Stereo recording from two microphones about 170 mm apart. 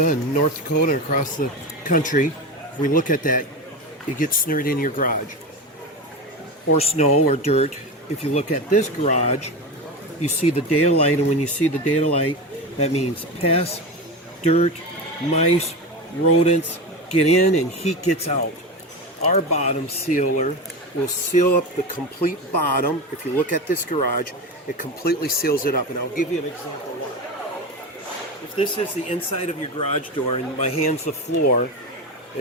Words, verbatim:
In North Dakota, across the country, if we look at that, it gets snurred in your garage. Or snow or dirt. If you look at this garage, you see the daylight, and when you see the daylight, that means pests, dirt, mice, rodents get in and heat gets out. Our bottom sealer will seal up the complete bottom. If you look at this garage, it completely seals it up. And I'll give you an example. If this is the inside of your garage door and my hand's the floor,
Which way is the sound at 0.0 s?
50° left (ahead or behind).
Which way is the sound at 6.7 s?
40° left (ahead or behind).